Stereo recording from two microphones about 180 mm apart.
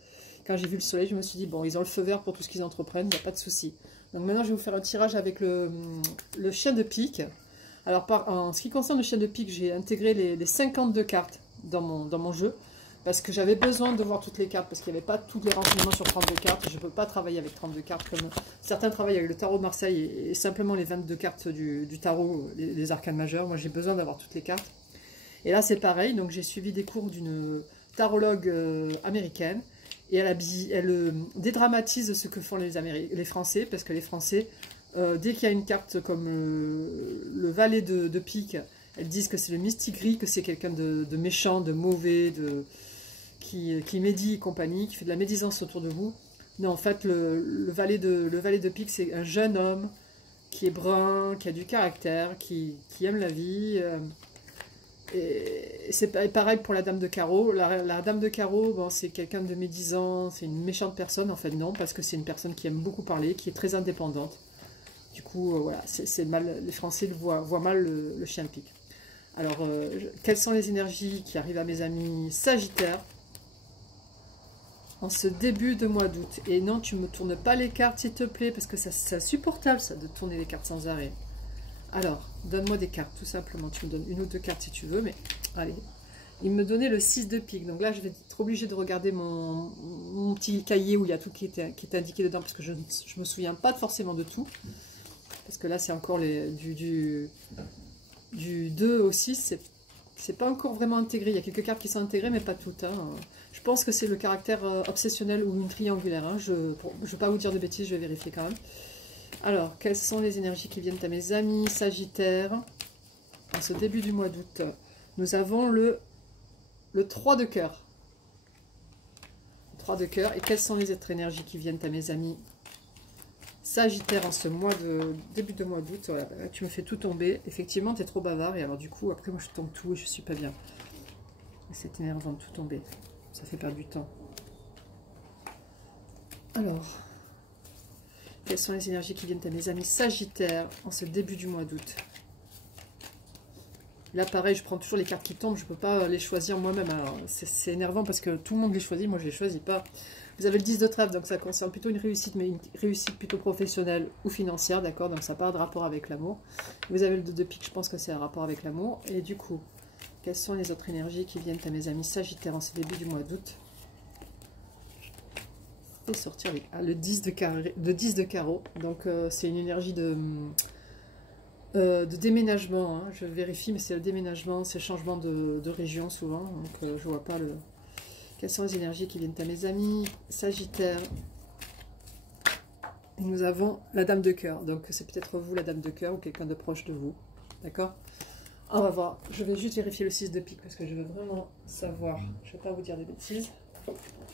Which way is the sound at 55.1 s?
45° left (ahead or behind).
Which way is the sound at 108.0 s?
45° left (ahead or behind).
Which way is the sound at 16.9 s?
40° left (ahead or behind).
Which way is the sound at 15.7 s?
5° left (ahead or behind).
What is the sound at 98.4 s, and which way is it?
Speech, 40° left (ahead or behind).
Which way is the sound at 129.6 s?
50° left (ahead or behind).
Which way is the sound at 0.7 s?
35° left (ahead or behind).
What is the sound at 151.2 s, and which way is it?
Speech, 45° left (ahead or behind).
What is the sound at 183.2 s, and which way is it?
Speech, 45° left (ahead or behind).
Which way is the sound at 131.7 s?
50° left (ahead or behind).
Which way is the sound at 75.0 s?
40° left (ahead or behind).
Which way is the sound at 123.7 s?
40° left (ahead or behind).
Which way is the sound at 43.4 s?
40° left (ahead or behind).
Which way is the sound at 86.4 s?
50° left (ahead or behind).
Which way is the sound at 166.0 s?
45° left (ahead or behind).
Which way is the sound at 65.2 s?
45° left (ahead or behind).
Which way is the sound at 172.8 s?
45° left (ahead or behind).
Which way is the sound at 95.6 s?
45° left (ahead or behind).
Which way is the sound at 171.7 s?
45° left (ahead or behind).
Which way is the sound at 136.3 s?
45° left (ahead or behind).